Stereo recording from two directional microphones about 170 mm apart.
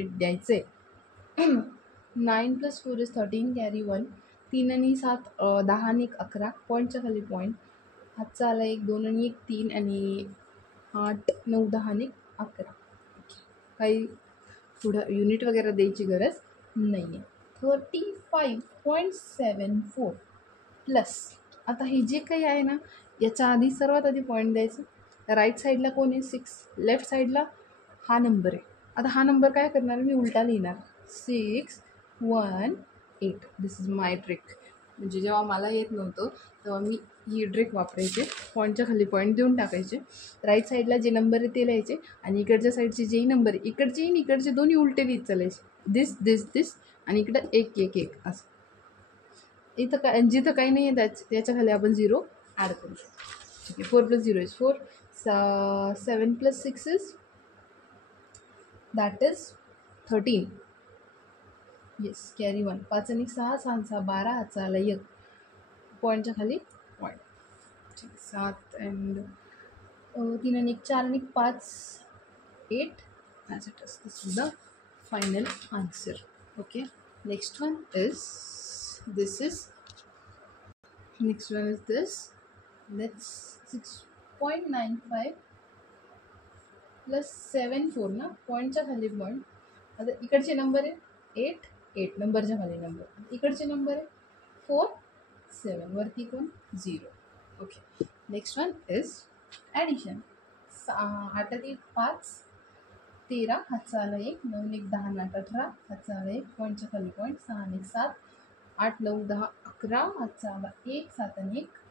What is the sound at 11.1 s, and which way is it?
Speech, 60° left (ahead or behind).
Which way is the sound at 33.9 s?
60° left (ahead or behind).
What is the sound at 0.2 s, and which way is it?
Speech, 60° left (ahead or behind).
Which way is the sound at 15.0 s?
40° left (ahead or behind).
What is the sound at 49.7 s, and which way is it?
Speech, 50° left (ahead or behind).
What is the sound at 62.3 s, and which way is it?
A woman's voice, 55° left (ahead or behind).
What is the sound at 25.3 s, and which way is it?
A woman's voice, 60° left (ahead or behind).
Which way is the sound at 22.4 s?
60° left (ahead or behind).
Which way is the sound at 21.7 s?
50° left (ahead or behind).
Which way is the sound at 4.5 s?
55° left (ahead or behind).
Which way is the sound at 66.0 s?
50° left (ahead or behind).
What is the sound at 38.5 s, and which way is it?
Speech, 60° left (ahead or behind).